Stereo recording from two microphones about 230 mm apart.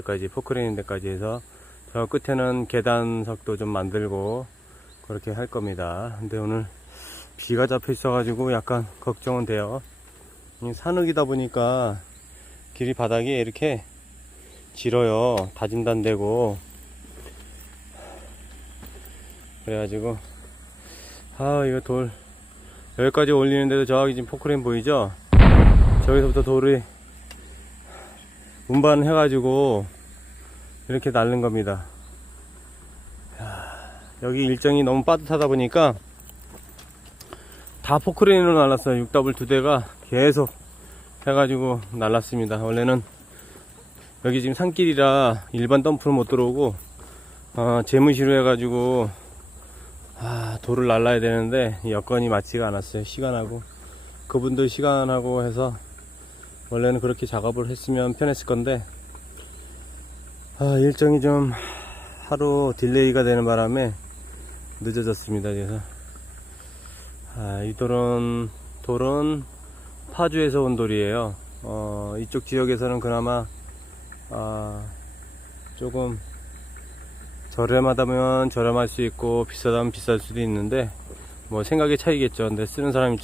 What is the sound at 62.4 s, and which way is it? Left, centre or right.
Speech, centre.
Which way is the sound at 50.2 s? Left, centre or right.
Centre.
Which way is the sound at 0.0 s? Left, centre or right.
Centre.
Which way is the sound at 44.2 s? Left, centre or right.
Centre.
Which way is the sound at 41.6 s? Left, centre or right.
Centre.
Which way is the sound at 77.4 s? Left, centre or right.
Centre.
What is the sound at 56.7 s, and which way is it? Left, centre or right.
Speech, left.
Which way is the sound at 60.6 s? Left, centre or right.
Centre.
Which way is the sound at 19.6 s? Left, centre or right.
Centre.